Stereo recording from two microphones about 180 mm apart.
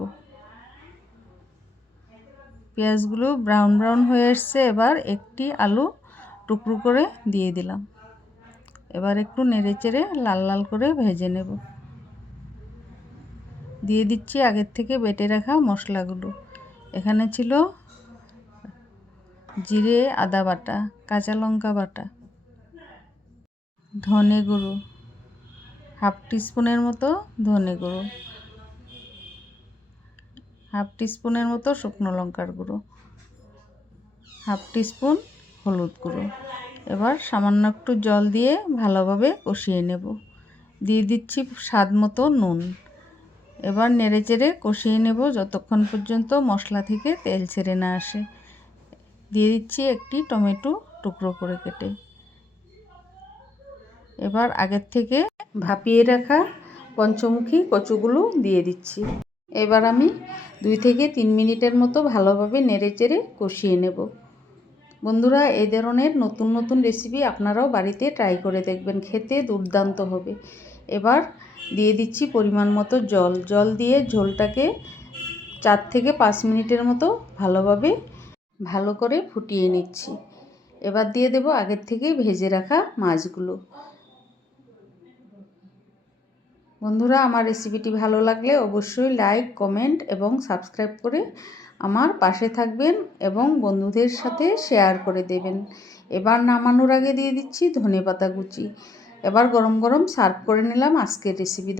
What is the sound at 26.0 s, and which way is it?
Speech, 10° left (ahead or behind).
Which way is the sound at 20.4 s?
10° left (ahead or behind).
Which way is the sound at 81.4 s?
20° left (ahead or behind).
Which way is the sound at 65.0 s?
15° left (ahead or behind).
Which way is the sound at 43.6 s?
10° left (ahead or behind).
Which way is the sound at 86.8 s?
15° left (ahead or behind).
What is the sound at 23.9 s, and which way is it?
Speech, 10° left (ahead or behind).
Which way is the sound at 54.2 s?
10° left (ahead or behind).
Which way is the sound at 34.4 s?
10° left (ahead or behind).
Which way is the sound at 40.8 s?
10° left (ahead or behind).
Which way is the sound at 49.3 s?
10° left (ahead or behind).